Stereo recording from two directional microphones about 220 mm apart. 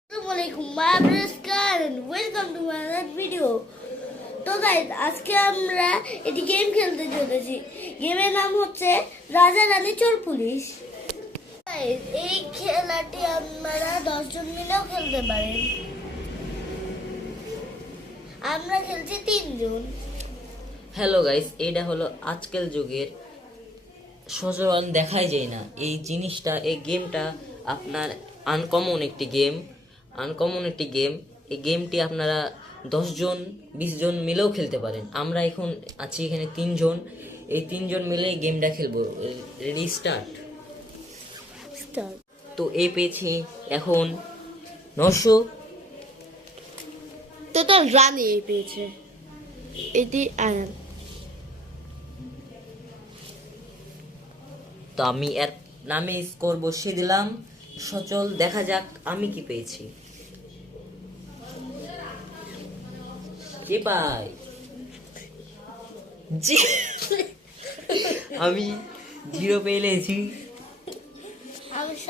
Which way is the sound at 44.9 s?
15° left (ahead or behind).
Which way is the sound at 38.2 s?
30° right (ahead or behind).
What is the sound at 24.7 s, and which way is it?
Speech, 25° right (ahead or behind).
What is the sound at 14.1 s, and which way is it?
Child singing, 25° left (ahead or behind).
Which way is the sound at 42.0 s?
5° right (ahead or behind).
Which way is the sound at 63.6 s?
10° right (ahead or behind).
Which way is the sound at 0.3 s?
5° left (ahead or behind).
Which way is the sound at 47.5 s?
25° right (ahead or behind).